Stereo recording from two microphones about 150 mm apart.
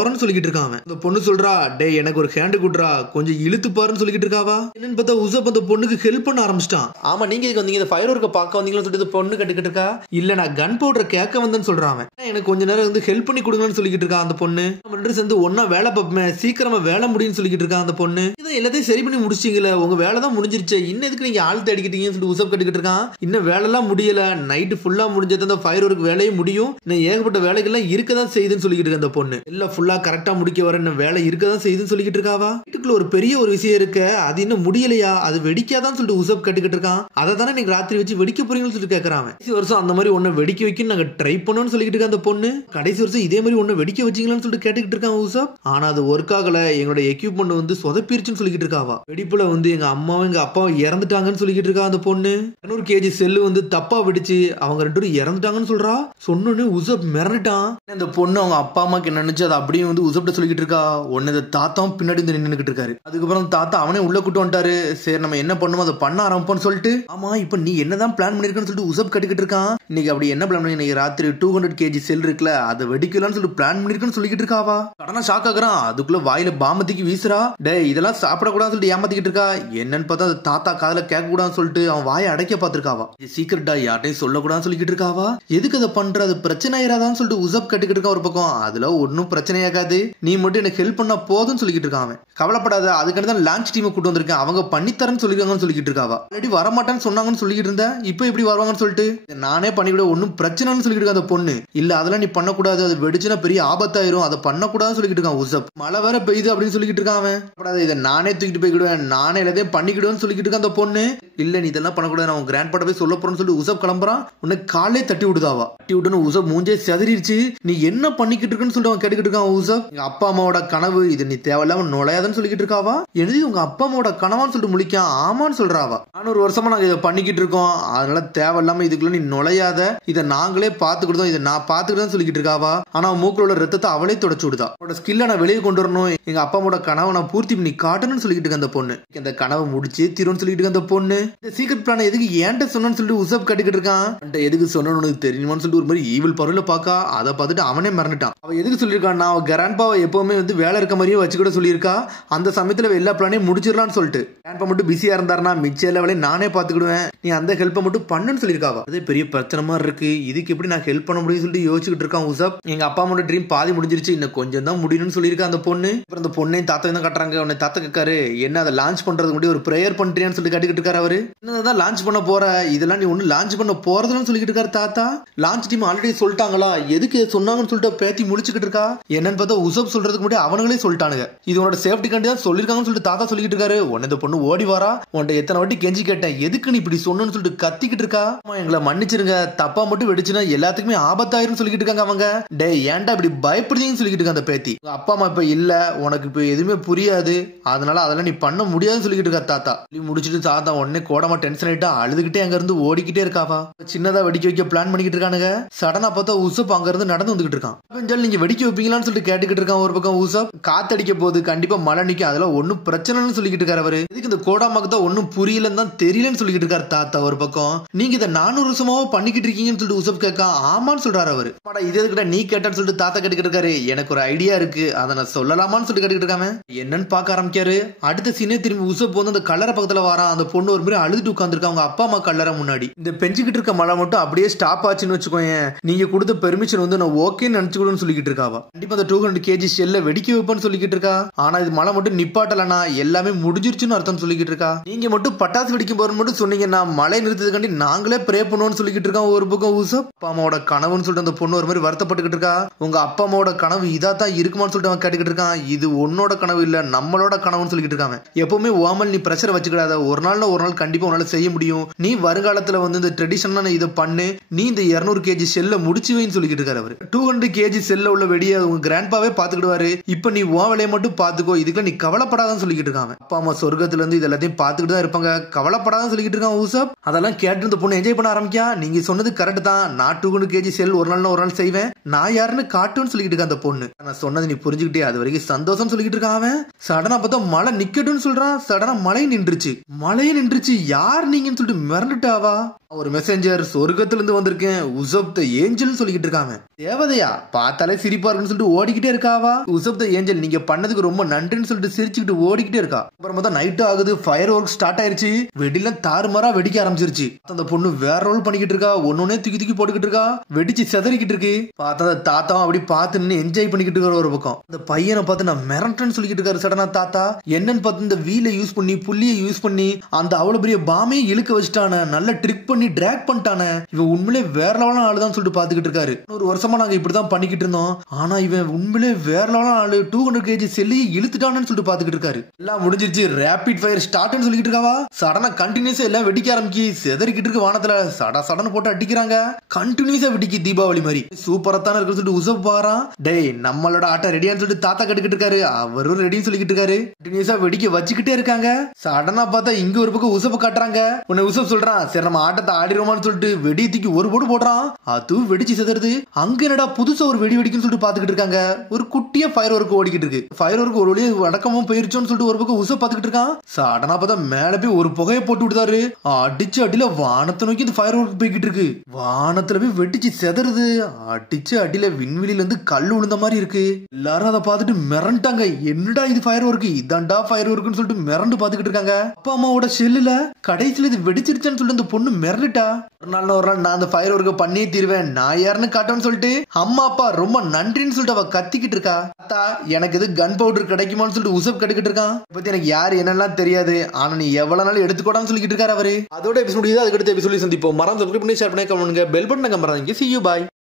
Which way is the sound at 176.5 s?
35° left (ahead or behind).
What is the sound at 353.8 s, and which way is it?
A man's voice, 35° left (ahead or behind).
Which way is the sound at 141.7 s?
25° left (ahead or behind).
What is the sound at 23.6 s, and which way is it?
A man's voice, 35° left (ahead or behind).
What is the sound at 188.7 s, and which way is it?
A man's voice, 25° left (ahead or behind).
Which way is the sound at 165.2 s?
20° left (ahead or behind).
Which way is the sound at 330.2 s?
35° left (ahead or behind).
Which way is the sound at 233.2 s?
20° left (ahead or behind).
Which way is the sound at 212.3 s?
35° left (ahead or behind).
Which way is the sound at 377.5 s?
35° left (ahead or behind).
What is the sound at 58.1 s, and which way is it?
A man's voice, 25° left (ahead or behind).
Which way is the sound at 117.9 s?
25° left (ahead or behind).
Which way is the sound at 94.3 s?
30° left (ahead or behind).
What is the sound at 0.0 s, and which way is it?
A man's voice, 45° left (ahead or behind).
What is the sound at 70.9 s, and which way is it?
Speech, 25° left (ahead or behind).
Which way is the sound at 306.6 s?
35° left (ahead or behind).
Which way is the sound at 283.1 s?
30° left (ahead or behind).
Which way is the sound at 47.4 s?
40° left (ahead or behind).